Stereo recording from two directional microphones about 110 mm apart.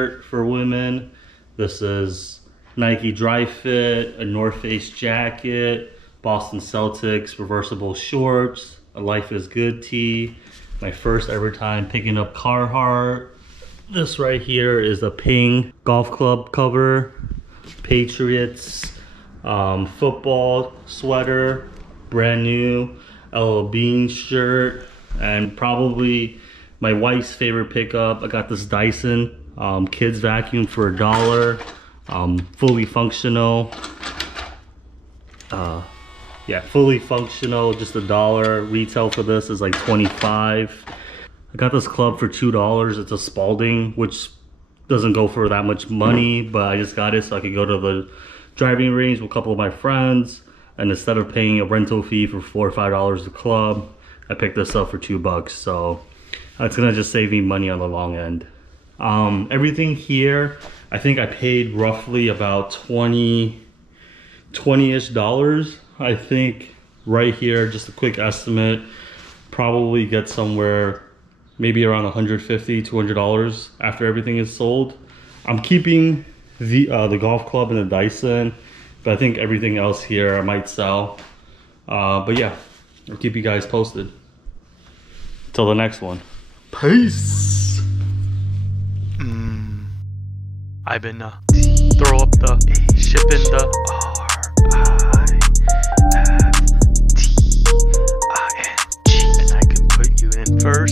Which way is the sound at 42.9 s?
50° right (ahead or behind).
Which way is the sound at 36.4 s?
20° left (ahead or behind).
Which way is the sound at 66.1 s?
20° left (ahead or behind).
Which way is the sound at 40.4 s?
20° left (ahead or behind).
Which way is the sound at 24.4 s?
20° left (ahead or behind).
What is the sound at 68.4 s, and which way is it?
Speech, 60° right (ahead or behind).